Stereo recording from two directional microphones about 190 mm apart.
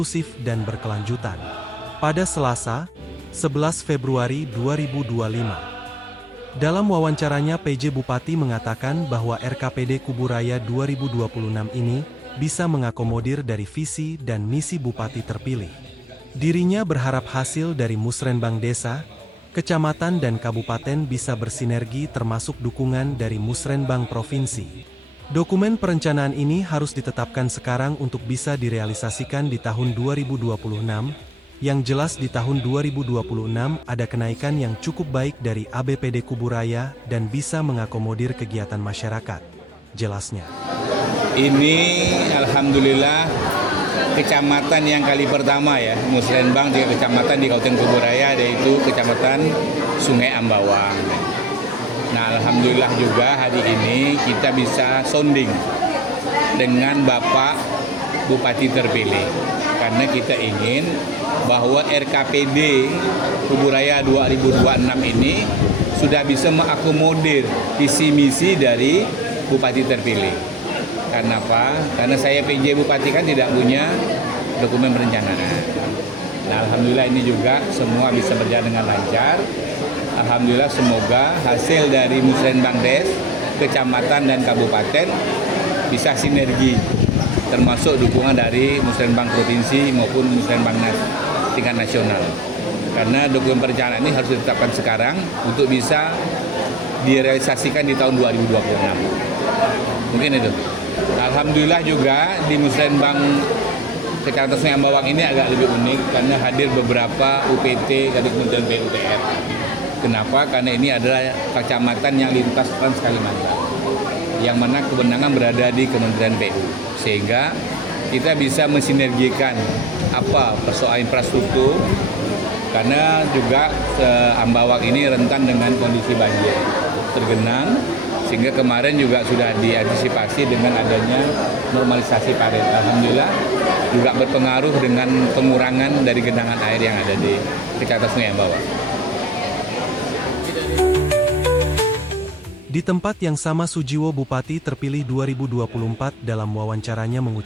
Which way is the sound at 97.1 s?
60° right (ahead or behind).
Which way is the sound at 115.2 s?
60° right (ahead or behind).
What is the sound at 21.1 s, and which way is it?
A man's voice, centre (ahead or behind).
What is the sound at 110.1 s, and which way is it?
Speech, 60° right (ahead or behind).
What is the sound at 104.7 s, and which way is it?
Speech, 60° right (ahead or behind).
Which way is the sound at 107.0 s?
60° right (ahead or behind).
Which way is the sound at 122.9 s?
60° right (ahead or behind).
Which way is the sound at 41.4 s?
65° right (ahead or behind).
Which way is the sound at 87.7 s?
60° right (ahead or behind).